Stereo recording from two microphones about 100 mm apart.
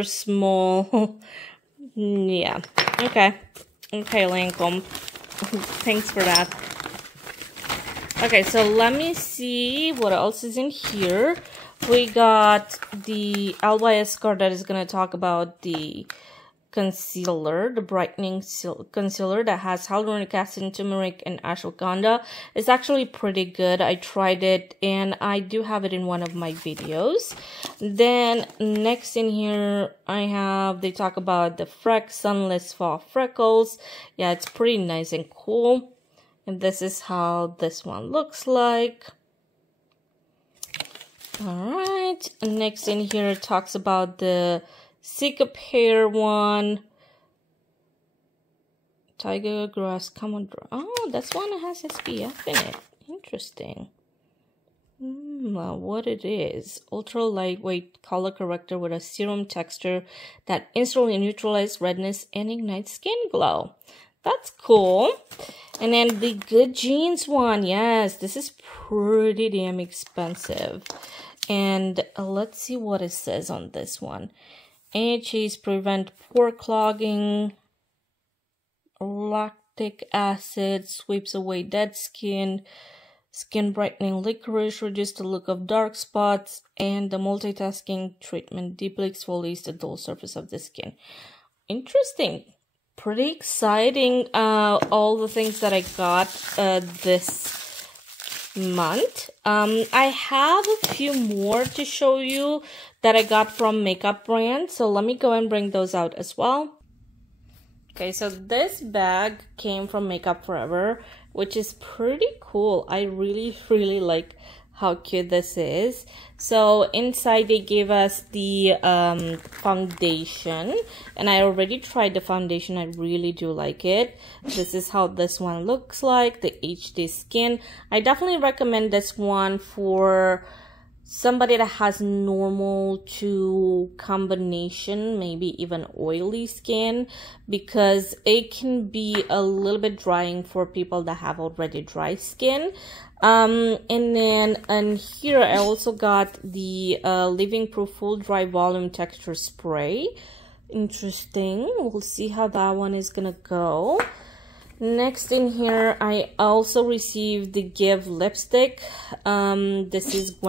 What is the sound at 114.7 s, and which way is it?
A woman's voice, 60° right (ahead or behind).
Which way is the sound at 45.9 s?
Centre (ahead or behind).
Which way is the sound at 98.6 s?
5° right (ahead or behind).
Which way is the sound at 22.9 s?
5° left (ahead or behind).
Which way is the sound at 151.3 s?
90° right.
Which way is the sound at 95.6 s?
5° right (ahead or behind).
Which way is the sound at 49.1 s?
Centre (ahead or behind).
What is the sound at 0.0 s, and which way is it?
A woman's voice, 5° right (ahead or behind).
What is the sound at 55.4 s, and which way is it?
Speech, 5° right (ahead or behind).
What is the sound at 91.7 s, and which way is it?
Speech, 5° right (ahead or behind).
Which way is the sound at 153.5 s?
50° right (ahead or behind).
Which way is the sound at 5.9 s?
10° left (ahead or behind).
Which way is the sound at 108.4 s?
45° right (ahead or behind).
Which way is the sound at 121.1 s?
65° right (ahead or behind).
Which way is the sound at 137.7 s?
55° right (ahead or behind).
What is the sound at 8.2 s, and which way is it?
A woman's voice, 5° left (ahead or behind).